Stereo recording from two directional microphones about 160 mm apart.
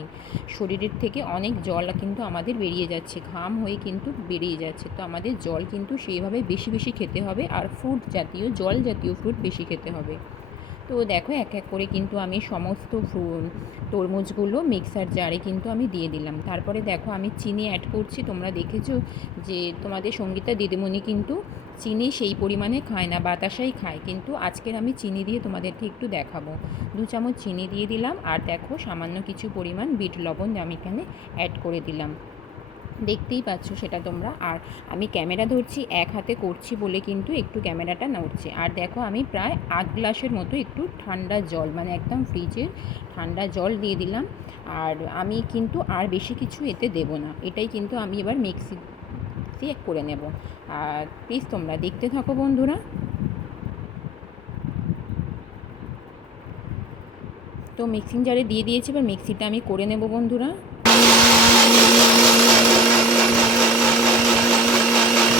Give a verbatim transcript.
শরীরের থেকে অনেক জল কিন্তু আমাদের বেরিয়ে যাচ্ছে, ঘাম হয়ে কিন্তু বেরিয়ে যাচ্ছে। তো আমাদের জল কিন্তু সেইভাবে বেশি বেশি খেতে হবে, আর ফ্রুট জাতীয় জল জাতীয় ফ্রুট বেশি খেতে হবে। তো দেখো এক এক করে কিন্তু আমি সমস্ত তরমুজগুলো মিক্সার জারে কিন্তু আমি দিয়ে দিলাম। তারপরে দেখো আমি চিনি অ্যাড করছি। তোমরা দেখেছো যে তোমাদের সঙ্গীতা দিদিমণি কিন্তু চিনি সেই পরিমাণে খায় না, বাতাসাই খায়, কিন্তু আজকের আমি চিনি দিয়ে তোমাদেরকে একটু দেখাবো। দু চামচ চিনি দিয়ে দিলাম, আর দেখো সামান্য কিছু পরিমাণ বিট লবণ আমি এখানে অ্যাড করে দিলাম, দেখতেই পাচ্ছ সেটা তোমরা। আর আমি ক্যামেরা ধরছি এক হাতে করছি বলে কিন্তু একটু ক্যামেরাটা নড়ছে। আর দেখো আমি প্রায় আধ গ্লাসের মতো একটু ঠান্ডা জল, মানে একদম ফ্রিজের ঠান্ডা জল দিয়ে দিলাম। আর আমি কিন্তু আর বেশি কিছু এতে দেব না, এটাই কিন্তু আমি এবার মিক্সি দিয়ে করে নেব। আর প্লিজ তোমরা দেখতে থাকো বন্ধুরা। তো মিক্সিং জারে দিয়ে দিয়েছি, এবার মিক্সিটা আমি করে নেব বন্ধুরা।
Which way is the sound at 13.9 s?
30° left (ahead or behind).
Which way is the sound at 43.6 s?
25° left (ahead or behind).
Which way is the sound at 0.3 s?
30° left (ahead or behind).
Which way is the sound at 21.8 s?
30° left (ahead or behind).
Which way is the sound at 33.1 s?
30° left (ahead or behind).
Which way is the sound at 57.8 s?
30° left (ahead or behind).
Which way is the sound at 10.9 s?
30° left (ahead or behind).